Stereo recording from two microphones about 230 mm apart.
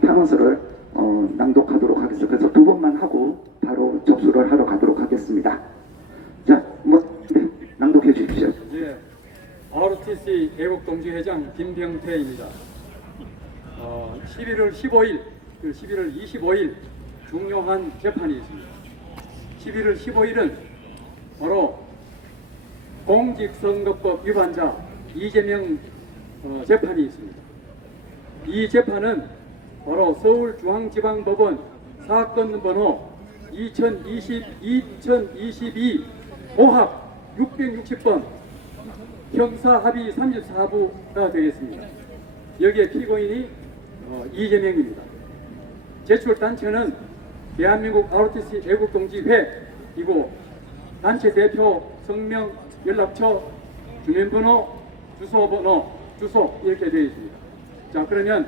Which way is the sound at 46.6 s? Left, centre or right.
Right.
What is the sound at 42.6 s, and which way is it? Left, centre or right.
Speech, right.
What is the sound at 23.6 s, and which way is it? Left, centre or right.
Speech, right.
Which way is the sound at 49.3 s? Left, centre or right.
Right.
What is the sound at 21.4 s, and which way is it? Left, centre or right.
Speech, right.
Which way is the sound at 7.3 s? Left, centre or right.
Right.